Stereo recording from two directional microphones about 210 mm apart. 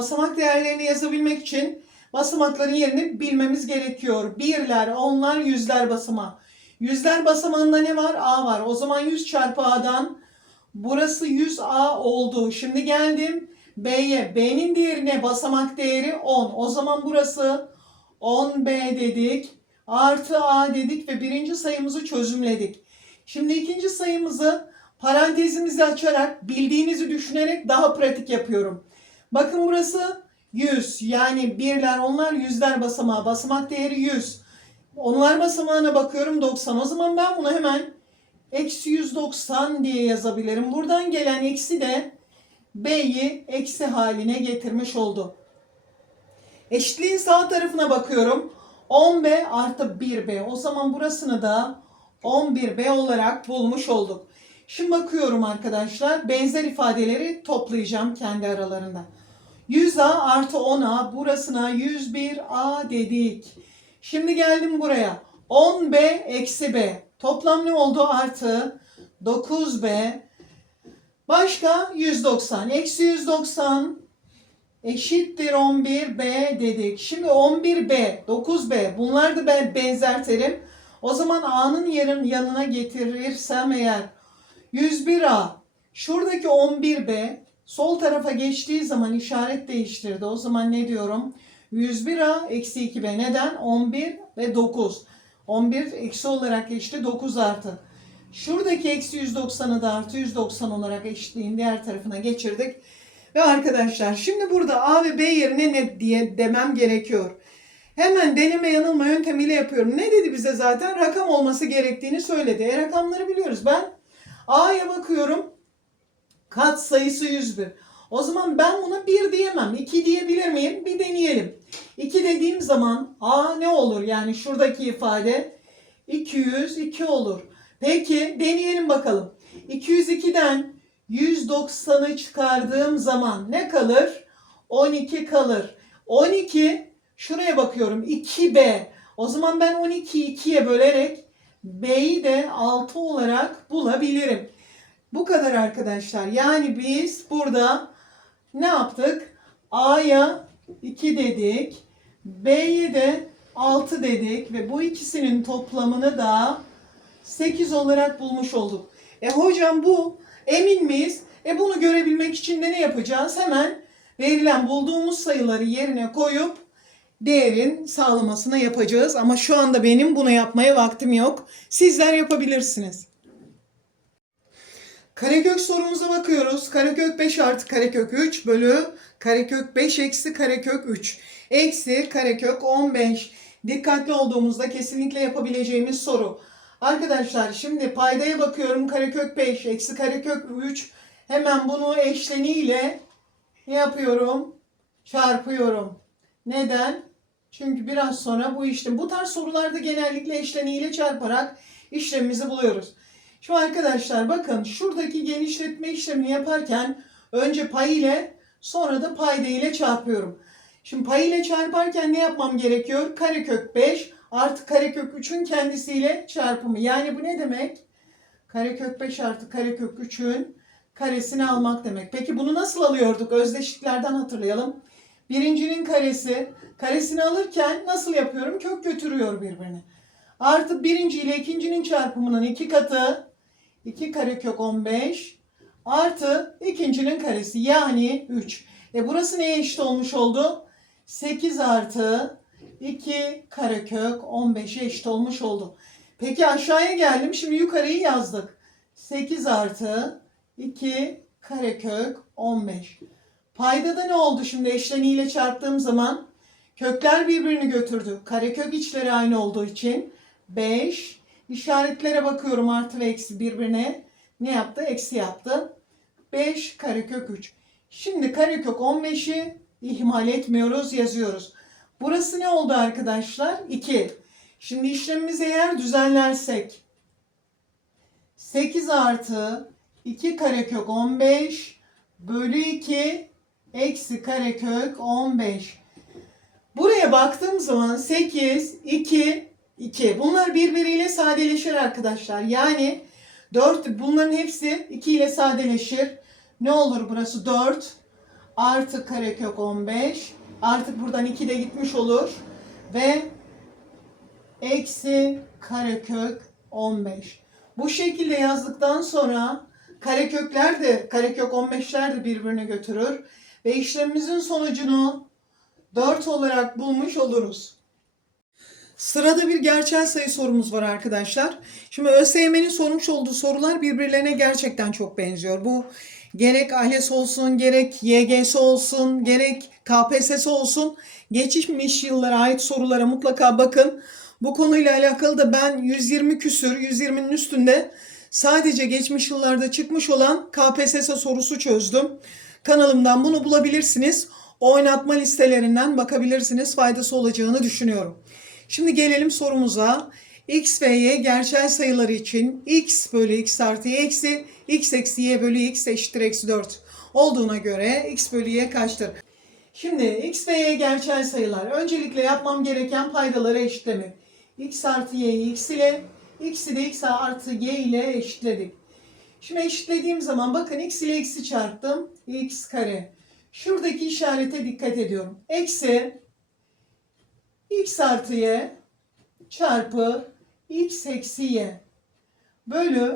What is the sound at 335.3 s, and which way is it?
Speech, 40° right (ahead or behind).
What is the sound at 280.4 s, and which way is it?
Speech, 20° right (ahead or behind).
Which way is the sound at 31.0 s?
30° right (ahead or behind).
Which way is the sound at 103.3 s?
45° right (ahead or behind).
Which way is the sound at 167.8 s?
55° right (ahead or behind).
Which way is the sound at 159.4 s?
40° right (ahead or behind).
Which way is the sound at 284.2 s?
20° right (ahead or behind).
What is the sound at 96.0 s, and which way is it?
Speech, 25° right (ahead or behind).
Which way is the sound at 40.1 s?
25° right (ahead or behind).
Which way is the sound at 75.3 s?
20° right (ahead or behind).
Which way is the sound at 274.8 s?
35° right (ahead or behind).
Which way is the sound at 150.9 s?
25° right (ahead or behind).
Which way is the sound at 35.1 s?
30° right (ahead or behind).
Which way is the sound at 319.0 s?
35° right (ahead or behind).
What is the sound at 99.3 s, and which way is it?
Speech, 25° right (ahead or behind).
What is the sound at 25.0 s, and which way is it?
Speech, 30° right (ahead or behind).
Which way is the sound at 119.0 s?
30° right (ahead or behind).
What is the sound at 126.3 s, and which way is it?
Speech, 25° right (ahead or behind).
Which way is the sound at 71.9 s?
25° right (ahead or behind).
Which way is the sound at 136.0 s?
30° right (ahead or behind).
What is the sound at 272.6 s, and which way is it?
Speech, 25° right (ahead or behind).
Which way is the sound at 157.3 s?
25° right (ahead or behind).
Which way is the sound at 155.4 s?
20° right (ahead or behind).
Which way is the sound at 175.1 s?
55° right (ahead or behind).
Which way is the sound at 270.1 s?
25° right (ahead or behind).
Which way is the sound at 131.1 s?
25° right (ahead or behind).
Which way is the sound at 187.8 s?
30° right (ahead or behind).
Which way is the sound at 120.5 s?
30° right (ahead or behind).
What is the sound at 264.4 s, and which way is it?
Speech, 30° right (ahead or behind).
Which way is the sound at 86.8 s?
30° right (ahead or behind).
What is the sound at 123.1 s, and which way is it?
Speech, 30° right (ahead or behind).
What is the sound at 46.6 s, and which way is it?
A woman's voice, 40° right (ahead or behind).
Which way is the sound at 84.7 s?
25° right (ahead or behind).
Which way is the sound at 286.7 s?
30° right (ahead or behind).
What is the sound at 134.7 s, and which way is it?
Speech, 25° right (ahead or behind).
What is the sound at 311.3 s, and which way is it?
Speech, 35° right (ahead or behind).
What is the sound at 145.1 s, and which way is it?
A woman's voice, 45° right (ahead or behind).